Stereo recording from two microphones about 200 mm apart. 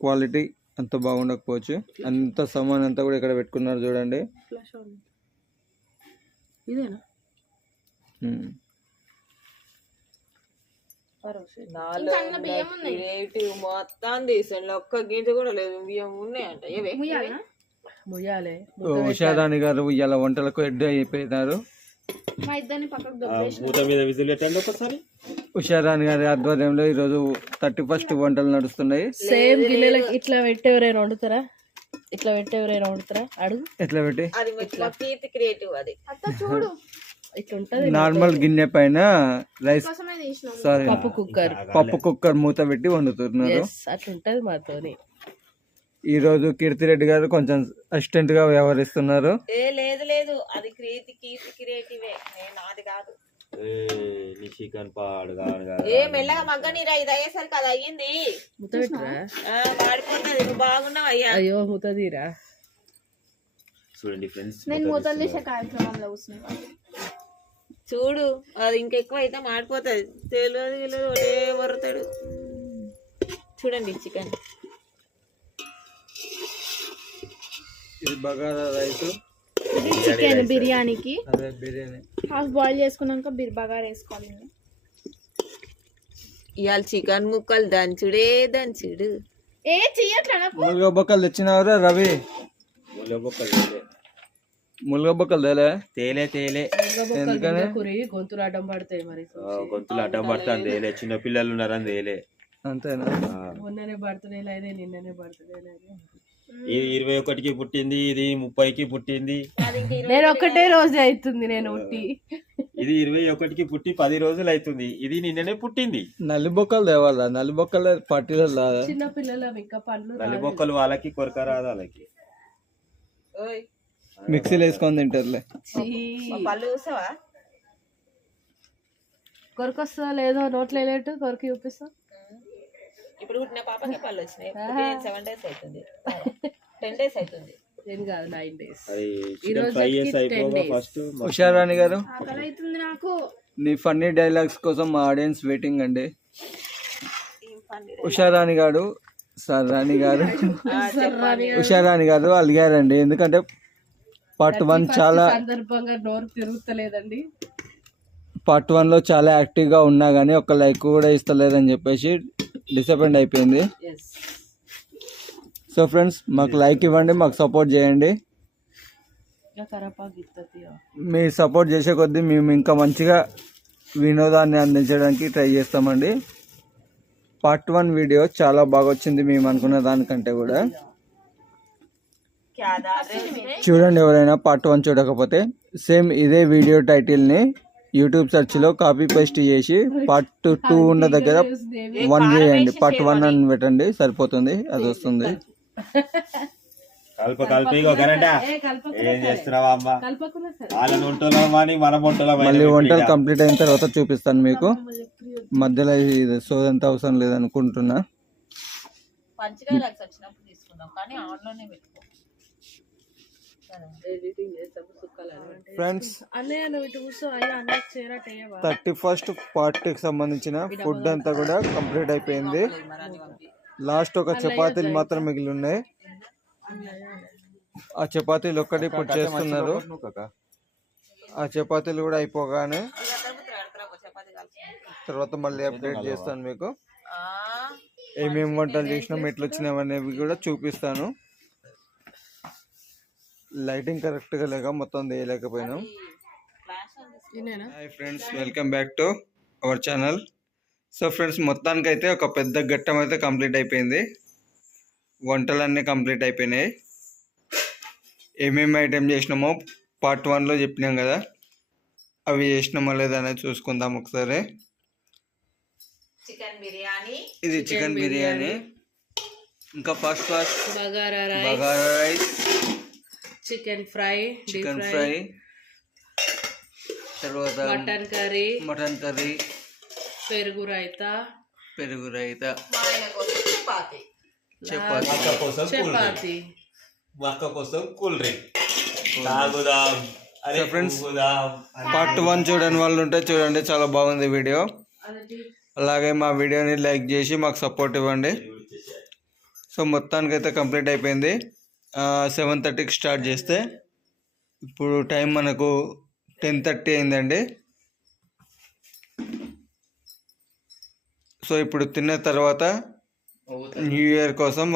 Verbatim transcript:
Quality అంత బాగుండకపోవచ్చు. అంత సామాన్ అంతా కూడా ఇక్కడ పెట్టుకున్నారు చూడండి. మొత్తం తీసండి, ఒక్క గింజ కూడా లేదు. బియ్యం ఉన్నాయంట. ఉషారాణి గారు ఇవాళ వంటలకు హెడ్ అయిపోయినారు. ఉషారాణి గారి ఆధ్వర్యంలో ఈ రోజు థర్టీ ఫస్ట్ వంటలు నడుస్తున్నాయి. సేమ్ గిన్నెలకు ఇట్లా పెట్టి ఎవరైనా వండుతారా? ఇట్లా పెట్టి ఎవరైనా వండుతారా? అడుగు. ఎట్లా పెట్టి నార్మల్ గిన్నె పైన రైస్ సారీ పప్పు కుక్కర్ పప్పు కుక్కర్ మూత పెట్టి వండుతున్నారు. అట్లుంటది మాతోని. ఈ రోజు కీర్తిరెడ్డి గారు కొంచెం అసిస్టెంట్ గా వ్యవహరిస్తున్నారు. లేదు లేదు అది కీర్తి కీర్తి క్రియేటివే, నాది కాదు. ఏ మెల్లగా మగ్గనీరా, ఇది అయ్యేసరికి అది అయ్యింది. వాడిపోతుంది. నువ్వు బాగున్నావు అయ్యా. అయ్యో ముతదీరా చూడండి ఫ్రెండ్స్. నేను మూతలు తీసే కార్యక్రమంలో కూర్చున్నా చూడు. అది ఇంకెక్కువ అయితే మాడిపోతుంది. తెలియదు తెలియదు ఒకటే వరుతాడు. చూడండి చికెన్. ఇది బగారా రైస్, ఇది చికెన్ బిర్యానీకి. అదే బిర్యానీ హాఫ్ బాయిల్ చేసుకున్నాక బగారా వేసుకోవాలి. ఇవాళ చికెన్ ముక్కలు దంచుడే దంచుడు. ఏ ములుగ బొక్కలు తెచ్చినావురా రవి? ములుగ బొక్కలు ములుగ బొక్కలు తేలే తేలే తేలే ఎందుకని? గొంతులు అడ్డం పడతాయి. మరి గొంతులు అడ్డం పడతాను తేలే. చిన్న పిల్లలు ఉన్నారని తేలే. అంతేనా? మొన్ననే బర్త్డే అయితే నిన్ననే బర్త్డే అయితే. ఇది ఇరవై ఒకటికి పుట్టింది, ఇది ముప్పైకి పుట్టింది. నేను ఒకటే రోజు అవుతుంది నేను పుట్టి. ఇది ఇరవై ఒకటికి పుట్టి పది రోజులు అవుతుంది. ఇది నిన్ననే పుట్టింది. నల్లి బొక్కలు తేవాలా? నల్లి బొక్కలు పట్టిల చిన్న పిల్లల పండ్లు నల్లి బొక్కలు వాళ్ళకి కొరక రాదు. వాళ్ళకి మిక్సీలో వేసుకొని తింటారులే. పళ్ళు చూసావా? కొరక వస్తుందా లేదో నోట్లో వెళ్ళేట్టు కొరక చూపిస్తా. ఇప్పుడు పుట్టిన పాపకి పళ్ళు వచ్చినాయి. సెవెన్ డేస్ అవుతుంది, టెన్ డేస్ అవుతుంది. Nine days. ఉషారాణి గారు నాకు నీ ఫన్నీ డైలాగ్స్ కోసం మా ఆడియన్స్ వెయిటింగ్ అండి. ఉషారాణి గారు సార్ రాణి గారు ఉషారాణి గారు అలిగారండి. ఎందుకంటే పార్ట్ వన్ చాలా సందర్భంగా నోరు తిరుగుతలేదండి. పార్ట్ వన్ లో చాలా యాక్టివ్ గా ఉన్నా గానీ ఒక లైక్ కూడా ఇస్తలేదని చెప్పేసి డిసప్పాయింట్ అయిపోయింది. సో ఫ్రెండ్స్ మాకు లైక్ ఇవ్వండి, మాకు సపోర్ట్ చేయండి. మీ సపోర్ట్ చేసే కొద్దీ మేము ఇంకా మంచిగా వినోదాన్ని అందించడానికి ట్రై చేస్తామండి. పార్ట్ వన్ వీడియో చాలా బాగా వచ్చింది మేము అనుకున్న దానికంటే కూడా. చూడండి, ఎవరైనా పార్ట్ వన్ చూడకపోతే సేమ్ ఇదే వీడియో టైటిల్ని యూట్యూబ్ సెర్చ్లో కాపీ పేస్ట్ చేసి పార్ట్ టూ ఉన్న దగ్గర వన్ చేయండి, పార్ట్ వన్ అని పెట్టండి, సరిపోతుంది, అది వస్తుంది. మళ్ళీ వంటలు కంప్లీట్ అయిన తర్వాత చూపిస్తాను మీకు. మధ్యలో ఇది సోదంతా అవసరం లేదనుకుంటున్నా. ఫ్రెండ్స్, థర్టీ ఫస్ట్ పార్టీకి సంబంధించిన ఫుడ్ అంతా కూడా కంప్లీట్ అయిపోయింది. లాస్ట్ ఒక చపాతీలు మాత్రం మిగిలి ఉన్నాయి. ఆ చపాతీలు ఒక్కటి ఇప్పుడు చేస్తున్నారు. ఆ చపాతీలు కూడా అయిపోగానే తర్వాత మళ్ళీ అప్డేట్ చేస్తాను మీకు. ఏమేమి వంటలు చేసినాం, ఎట్లా వచ్చినాం అనేవి కూడా చూపిస్తాను. లైటింగ్ కరెక్ట్ గా లేక మొత్తం తీయలేకపోయినాం. Hi friends, welcome back to our channel. So friends, మొత్తానికి అయితే ఒక పెద్ద ఘట్టం అయితే కంప్లీట్ అయిపోయింది. వంటలన్నీ కంప్లీట్ అయిపోయినాయి. ఏమేమి ఐటెం చేసినామో పార్ట్ వన్లో చెప్పినాం కదా, అవి చేసినామో లేదా అనేది చూసుకుందాం ఒకసారి. చికెన్ బిర్యానీ, ఇది చికెన్ బిర్యానీ. ఇంకా first first bagara rice, bagara rice, chicken fry, chicken fry, తర్వాత మటన్ కర్రీ, మటన్ కర్రీ, పెరుగు రైతా, పెరుగు రైతా, చపాతీ, చపాతీ, మక్క కోసం cool drink. Friends, part one చూడని వాళ్ళు ఉంటే చూడండి, చాలా బాగుంది వీడియో. అలాగే మా వీడియోని లైక్ చేసి మాకు సపోర్ట్ ఇవ్వండి. సో మొత్తానికి అయితే కంప్లీట్ అయిపోయింది. సెవెన్ థర్టీకి స్టార్ట్ చేస్తే ఇప్పుడు టైం మనకు టెన్ థర్టీ అయిందండి. సో ఇప్పుడు తిన్న తర్వాత న్యూ ఇయర్ కోసం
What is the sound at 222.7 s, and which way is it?
A man's voice, 20° left (ahead or behind).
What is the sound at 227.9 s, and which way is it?
A man's voice, 10° right (ahead or behind).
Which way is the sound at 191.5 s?
35° right (ahead or behind).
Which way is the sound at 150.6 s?
Centre (ahead or behind).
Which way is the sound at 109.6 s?
25° right (ahead or behind).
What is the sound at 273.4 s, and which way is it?
Speech, 50° right (ahead or behind).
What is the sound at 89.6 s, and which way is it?
Speech, 35° right (ahead or behind).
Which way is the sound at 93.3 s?
60° right (ahead or behind).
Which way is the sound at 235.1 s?
5° right (ahead or behind).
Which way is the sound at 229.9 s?
20° right (ahead or behind).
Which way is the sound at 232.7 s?
10° left (ahead or behind).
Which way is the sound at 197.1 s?
30° left (ahead or behind).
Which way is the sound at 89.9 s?
40° right (ahead or behind).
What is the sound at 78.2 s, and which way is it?
Speech, 5° left (ahead or behind).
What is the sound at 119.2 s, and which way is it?
Speech, 55° right (ahead or behind).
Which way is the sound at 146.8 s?
35° right (ahead or behind).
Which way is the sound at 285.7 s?
50° right (ahead or behind).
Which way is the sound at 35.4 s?
15° left (ahead or behind).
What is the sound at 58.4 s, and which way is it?
Speech, 60° right (ahead or behind).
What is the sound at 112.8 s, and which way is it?
Speech, 55° left (ahead or behind).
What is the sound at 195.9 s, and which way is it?
Speech, 45° right (ahead or behind).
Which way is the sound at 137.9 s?
55° right (ahead or behind).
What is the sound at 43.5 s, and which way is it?
Speech, 45° right (ahead or behind).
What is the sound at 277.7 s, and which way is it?
Speech, 55° right (ahead or behind).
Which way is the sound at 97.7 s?
55° right (ahead or behind).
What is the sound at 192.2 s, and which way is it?
Speech, centre (ahead or behind).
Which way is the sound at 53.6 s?
30° left (ahead or behind).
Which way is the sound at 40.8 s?
40° right (ahead or behind).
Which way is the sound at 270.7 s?
55° right (ahead or behind).